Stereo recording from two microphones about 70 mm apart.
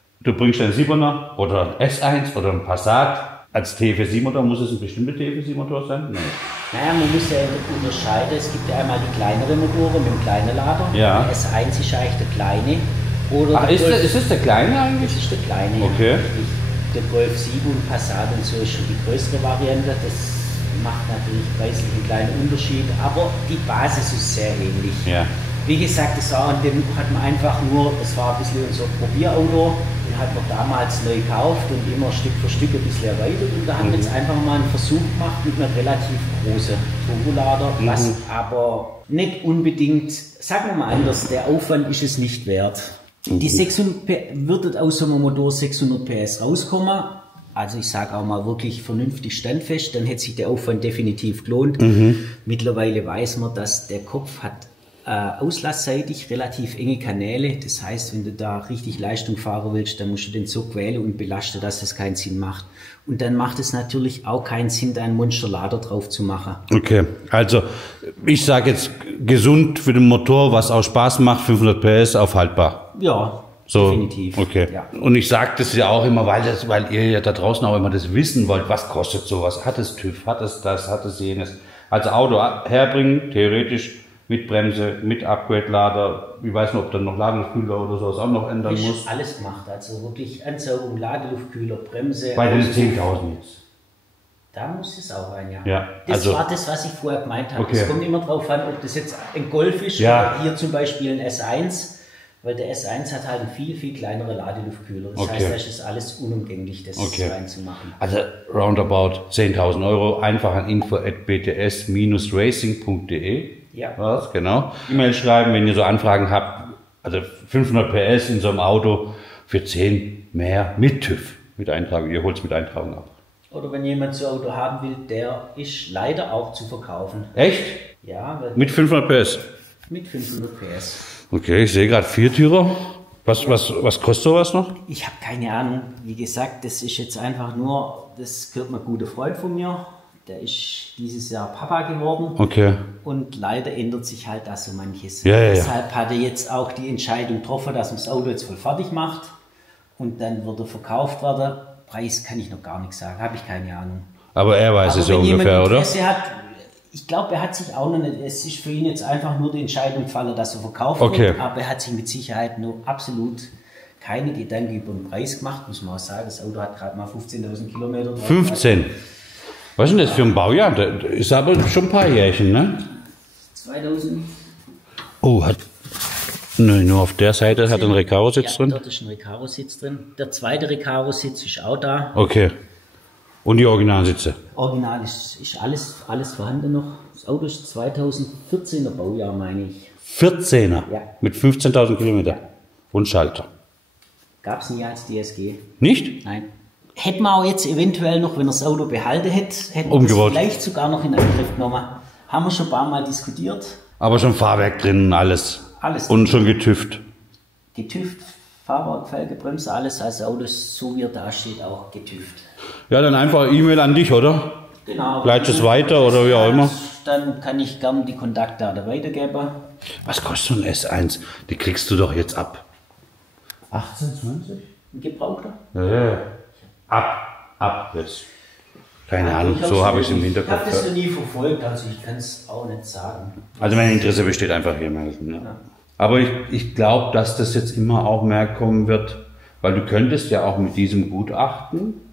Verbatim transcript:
Du bringst einen siebener oder ein S eins oder ein Passat als T F S I-Motor, muss es ein bestimmter T F S I-Motor sein? Nein. Naja, man muss ja unterscheiden, es gibt ja einmal die kleineren Motoren mit dem kleinen Lader, ja. Der S eins ist eigentlich der kleine. Oder Ach, der ist, Golf, der, ist das der kleine eigentlich? Das ist der kleine, okay. Ja. Der Golf sieben und Passat und so ist schon die größere Variante, das macht natürlich preislich einen kleinen Unterschied, aber die Basis ist sehr ähnlich. Ja. Wie gesagt, das war an dem hat man einfach nur, das war ein bisschen unser Probierauto, den hat man damals neu gekauft und immer Stück für Stück ein bisschen erweitert und da haben wir mhm. jetzt einfach mal einen Versuch gemacht mit einer relativ großen Turbolader, mhm. was aber nicht unbedingt, sagen wir mal anders, der Aufwand ist es nicht wert. Mhm. Die sechshundert P S wird aus so einem Motor sechshundert P S rauskommen. Also ich sage auch mal wirklich vernünftig standfest, dann hätte sich der Aufwand definitiv gelohnt. Mhm. Mittlerweile weiß man, dass der Kopf hat äh, auslassseitig relativ enge Kanäle. Das heißt, wenn du da richtig Leistung fahren willst, dann musst du den so quälen und belasten, dass das keinen Sinn macht. Und dann macht es natürlich auch keinen Sinn, da einen Monsterlader drauf zu machen. Okay, also ich sage jetzt gesund für den Motor, was auch Spaß macht, fünfhundert P S aufhaltbar. Ja. So, definitiv. Okay. Ja. Und ich sage das ja auch immer, weil, das, weil ihr ja da draußen auch immer das wissen wollt, was kostet sowas? Hat es TÜV, hat es das, hat es jenes? Also Auto herbringen, theoretisch mit Bremse, mit Upgrade-Lader. Ich weiß nicht, ob dann noch Ladeluftkühler oder sowas auch noch ändern ich muss. Alles gemacht, also wirklich Ansaugung, Ladeluftkühler, Bremse. Bei den zehntausend jetzt. Da muss es auch rein, ja. ja das also, war das, was ich vorher gemeint habe. Okay. Es kommt immer drauf an, ob das jetzt ein Golf ist ja. oder hier zum Beispiel ein S eins. Weil der S eins hat halt einen viel, viel kleinere Ladeluftkühler. Das okay. heißt, da ist das alles unumgänglich, das okay. reinzumachen. Also roundabout zehntausend Euro, einfach an info at b t s dash racing punkt de. Ja. Was, genau. E-Mail schreiben, wenn ihr so Anfragen habt. Also fünfhundert P S in so einem Auto für zehn mehr mit TÜV, mit Eintragung. Ihr holt es mit Eintragung ab. Oder wenn jemand so ein Auto haben will, der ist leider auch zu verkaufen. Echt? Ja. Weil mit fünfhundert P S? Mit fünfhundert P S. Okay, ich sehe gerade Viertürer. Was, was, was kostet sowas noch? Ich habe keine Ahnung. Wie gesagt, das ist jetzt einfach nur, das gehört mir ein guter Freund von mir. Der ist dieses Jahr Papa geworden. Okay. Und leider ändert sich halt da so manches. Ja, ja, Deshalb ja. hat er jetzt auch die Entscheidung getroffen, dass man das Auto jetzt voll fertig macht. Und dann wird er verkauft werden. Preis kann ich noch gar nicht sagen, habe ich keine Ahnung. Aber er weiß Aber es ja ungefähr, oder? Hat, Ich glaube, er hat sich auch noch nicht, es ist für ihn jetzt einfach nur die Entscheidung gefallen, dass er verkauft okay. wird, aber er hat sich mit Sicherheit nur absolut keine Gedanken über den Preis gemacht, muss man auch sagen. Das Auto hat gerade mal fünfzehntausend Kilometer drauf. fünfzehn? Was ist denn das für ein Baujahr? Das ist aber schon ein paar Jährchen, ne? zweitausend. Oh, hat, ne, nur auf der Seite hat ein Recaro-Sitz ja, drin? dort ist ein Recaro-Sitz drin. Der zweite Recaro-Sitz ist auch da. Okay. Und die Originalsitze? Original ist, ist alles, alles vorhanden noch. Das Auto ist zweitausendvierzehner Baujahr, meine ich. vierzehner? Ja. Mit fünfzehntausend Kilometer? Ja. Und Schalter? Gab es nie als D S G. Nicht? Nein. Hätten wir auch jetzt eventuell noch, wenn er das Auto behalten hätte, hätten wir es vielleicht sogar noch in Angriff genommen. Haben wir schon ein paar Mal diskutiert. Aber schon Fahrwerk drin, alles? Alles. Und schon getüft? Getüft, Fahrwerk, Felge, Bremse, alles. Also Auto, so wie er da steht, auch getüft. Ja, dann einfach E-Mail an dich, oder? Genau. Leitest es weiter oder wie auch immer? Dann kann ich gerne die Kontaktdaten weitergeben. Was kostet so ein S eins? Die kriegst du doch jetzt ab. achtzehn, zwanzig? Ein Gebrauchter? Ja, ja. Ab, ab jetzt. Keine ja, Ahnung, so habe ich es im Hinterkopf. Ich habe das noch nie verfolgt, also ich kann es auch nicht sagen. Also mein Interesse besteht einfach hier melden. Ja. Ja. Aber ich, ich glaube, dass das jetzt immer auch mehr kommen wird, weil du könntest ja auch mit diesem Gutachten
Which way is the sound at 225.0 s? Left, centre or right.
Centre.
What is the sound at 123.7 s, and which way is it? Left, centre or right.
Speech, centre.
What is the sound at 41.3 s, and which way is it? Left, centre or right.
Speech, right.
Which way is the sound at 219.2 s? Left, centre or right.
Centre.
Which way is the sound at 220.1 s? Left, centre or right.
Centre.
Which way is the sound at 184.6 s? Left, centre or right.
Right.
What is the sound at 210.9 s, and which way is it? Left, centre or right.
Speech, right.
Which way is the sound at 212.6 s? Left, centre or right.
Left.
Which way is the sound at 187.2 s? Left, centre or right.
Right.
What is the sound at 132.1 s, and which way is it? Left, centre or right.
A man's voice, centre.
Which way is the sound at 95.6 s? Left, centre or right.
Centre.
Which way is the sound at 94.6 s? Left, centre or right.
Centre.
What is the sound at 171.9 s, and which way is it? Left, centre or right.
Speech, left.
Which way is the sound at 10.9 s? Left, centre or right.
Centre.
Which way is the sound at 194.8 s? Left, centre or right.
Right.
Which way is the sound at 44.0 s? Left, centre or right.
Right.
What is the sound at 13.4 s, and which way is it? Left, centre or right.
A man's voice, centre.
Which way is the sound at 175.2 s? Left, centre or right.
Centre.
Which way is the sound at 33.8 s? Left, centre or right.
Centre.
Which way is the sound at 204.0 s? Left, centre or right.
Centre.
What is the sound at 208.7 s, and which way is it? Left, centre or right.
A man's voice, centre.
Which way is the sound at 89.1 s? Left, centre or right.
Centre.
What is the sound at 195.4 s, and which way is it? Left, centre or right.
Speech, right.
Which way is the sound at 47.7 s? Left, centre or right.
Centre.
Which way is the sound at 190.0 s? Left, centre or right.
Centre.